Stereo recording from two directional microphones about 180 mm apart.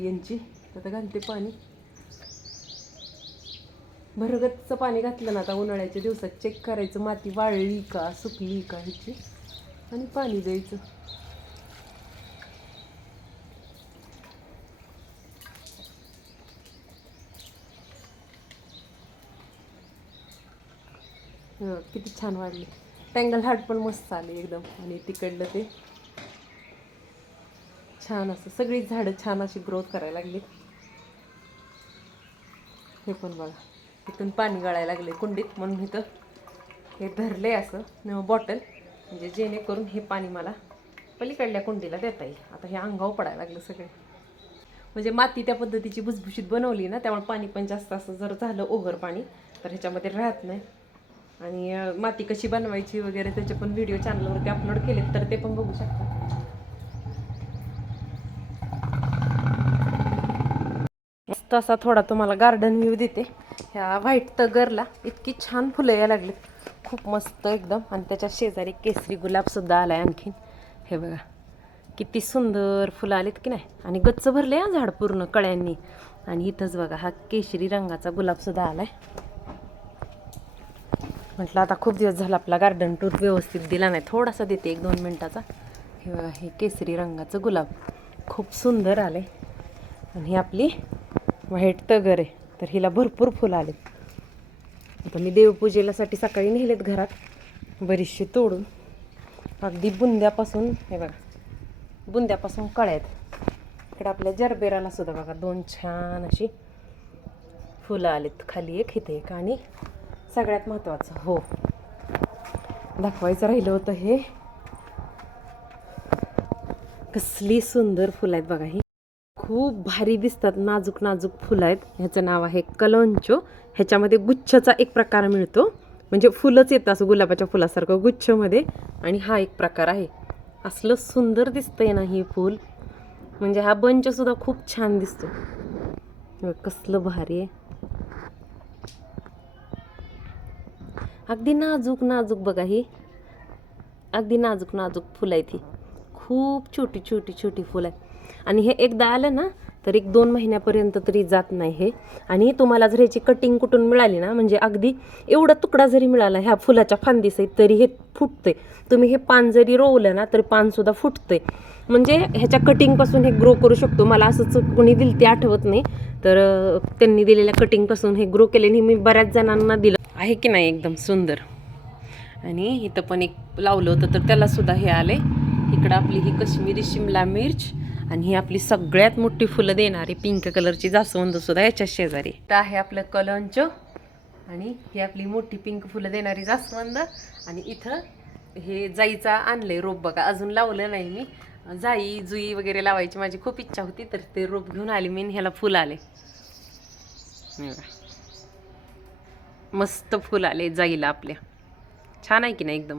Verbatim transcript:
यांची आता घालते पाणी. भरगतचं पाणी घातलं ना आता उन्हाळ्याच्या दिवसात चेक करायचं माती वाळली का सुकली का ह्याची आणि पाणी द्यायचं. किती छान वाढले. टँगल हार्ट पण मस्त आले एकदम. आणि तिकडलं ते छान असं सगळी झाडं छान अशी ग्रोथ करायला लागली. हे पण बघा इथून पाणी गळायला लागले कुंडीत म्हणून इथं हे धरले असं बॉटल म्हणजे जेणेकरून हे पाणी मला पलीकडल्या कुंडीला देता येईल. आता हे अंगावर पडायला लागलं सगळे म्हणजे माती त्या पद्धतीची भुसभुशीत बनवली ना त्यामुळे पाणी पण जास्त असं जर झालं ओव्हर पाणी तर ह्याच्यामध्ये राहत नाही. आणि माती कशी बनवायची वगैरे त्याचे पण व्हिडिओ चॅनलवरती अपलोड केलेत तर ते पण बघू शकता. मस्त असा थोडा तुम्हाला गार्डन व्ह्यू देते. ह्या व्हाईट तगरला इतकी छान फुलं यायला लागली खूप मस्त एकदम. आणि त्याच्या शेजारी केसरी गुलाबसुद्धा आला आहे आणखीन. हे बघा किती सुंदर फुलं आलीत की नाही. आणि गच्च भरले हा झाड पूर्ण कळ्यांनी. आणि इथंच बघा हा केशरी रंगाचा गुलाबसुद्धा आला आहे. म्हटलं आता खूप दिवस झाला आपला गार्डन टूर व्यवस्थित दिला नाही थोडासा देते एक दोन मिनटाचा. हे बघा हे केसरी रंगाचं गुलाब खूप सुंदर आलं आहे. आणि ही आपली व्हाईट तगर आहे तर हिला भरपूर फुलं आलेत. आता मी देवपूजेलासाठी सकाळी नेलेत घरात बरीचशी तोडून. अगदी बुंद्यापासून हे बघा बुंद्यापासून कळ्या आहेत. इकडे आपल्या जरबेराला सुद्धा बघा दोन छान अशी फुलं आलेत. खाली एक इथे एक. आणि सगळ्यात महत्त्वाचं हो दाखवायचं राहिलं होतं हे कसली सुंदर फुलं आहेत बघा. ही खूप भारी दिसतात नाजूक नाजूक फुलं आहेत. ह्याचं नाव आहे कलोंचो. ह्याच्यामध्ये गुच्छचा एक प्रकार मिळतो म्हणजे फुलंच येतं असं गुलाबाच्या फुलासारखं गुच्छमध्ये. आणि हा एक प्रकार आहे. असलं सुंदर दिसतंय ना ही फूल म्हणजे हा बंचसुद्धा खूप छान दिसतो. कसलं भारी आहे. अगदी नाजूक नाजूक बघा ही अगदी नाजूक नाजूक फुलं आहेत. ही खूप छोटी छोटी छोटी फुलं आहेत. आणि हे एकदा आलं ना तर एक दोन महिन्यापर्यंत तरी जात नाही हे. आणि तुम्हाला जर ह्याची कटिंग कुठून मिळाली ना म्हणजे अगदी एवढा तुकडा जरी मिळाला ह्या फुलाच्या फांदीसहित तरी हे फुटते. तुम्ही हे पान जरी रोवलं ना तरी पानसुद्धा फुटते. म्हणजे ह्याच्या कटिंगपासून हे ग्रो करू शकतो. मला असंच कोणी दिलं ते आठवत नाही तर त्यांनी दिलेल्या कटिंगपासून हे ग्रो केले. मी बऱ्याच जणांना दिलं आहे की नाही एकदम सुंदर. आणि इथं पण एक लावलं होतं तर त्यालासुद्धा हे आले. इकडं आपली ही काश्मीरी शिमला मिर्च आणि ही आपली सगळ्यात मोठी फुलं देणारी पिंक कलरची जास्वंदसुद्धा याच्या शेजारी. तर आहे आपलं कलोंचो आणि ही आपली मोठी पिंक फुलं देणारी जास्वंद. आणि इथं हे जाईचा आणले रोप बघा अजून लावलं नाही मी. जाई जुई वगैरे लावायची माझी खूप इच्छा होती तर ते रोप घेऊन आले मी. ह्याला फुलं आले मस्त फुलं आले जाईला आपल्या. छान आहे की नाही एकदम.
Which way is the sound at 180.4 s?
5° left (ahead or behind).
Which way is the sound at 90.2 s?
5° left (ahead or behind).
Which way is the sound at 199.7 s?
Centre (ahead or behind).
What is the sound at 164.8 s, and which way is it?
Speech, 50° left (ahead or behind).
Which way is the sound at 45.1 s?
10° left (ahead or behind).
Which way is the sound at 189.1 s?
10° right (ahead or behind).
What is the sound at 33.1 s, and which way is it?
A woman's voice, 10° left (ahead or behind).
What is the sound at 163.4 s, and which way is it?
A woman's voice, 15° left (ahead or behind).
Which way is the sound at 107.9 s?
10° left (ahead or behind).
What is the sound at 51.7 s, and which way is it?
A woman's voice, 5° left (ahead or behind).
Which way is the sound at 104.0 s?
10° left (ahead or behind).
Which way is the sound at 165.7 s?
10° left (ahead or behind).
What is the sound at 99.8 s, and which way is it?
Speech, centre (ahead or behind).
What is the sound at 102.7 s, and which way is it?
Speech, 20° left (ahead or behind).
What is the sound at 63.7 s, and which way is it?
A woman's voice, 20° left (ahead or behind).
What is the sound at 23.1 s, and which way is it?
A woman's voice, 15° left (ahead or behind).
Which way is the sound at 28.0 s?
15° left (ahead or behind).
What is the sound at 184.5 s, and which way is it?
Speech, 15° right (ahead or behind).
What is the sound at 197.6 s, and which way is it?
Speech, 10° right (ahead or behind).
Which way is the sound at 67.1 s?
20° left (ahead or behind).